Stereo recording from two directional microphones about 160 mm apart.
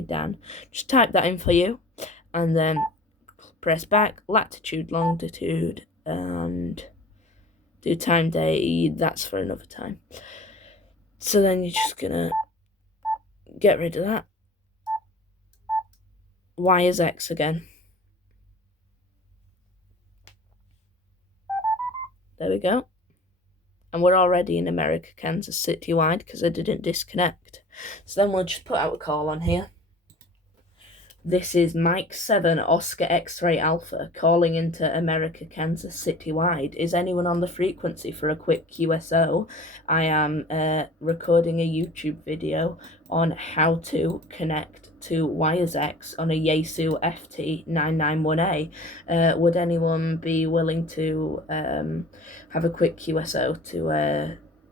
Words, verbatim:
down. Just type that in for you, and then press back, latitude, longitude, and do time day. That's for another time. So then you're just gonna get rid of that. Y is X again. There we go. And we're already in America, Kansas City-wide because I didn't disconnect. So then we'll just put out a call on here. This is Mike seven Oscar X-Ray Alpha calling into America, Kansas City-wide. Is anyone on the frequency for a quick Q S O? I am uh, recording a YouTube video on how to connect to Wires X on a Yaesu F T nine ninety-one A. Uh, would anyone be willing to um, have a quick Q S O to uh,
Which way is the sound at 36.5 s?
50° left (ahead or behind).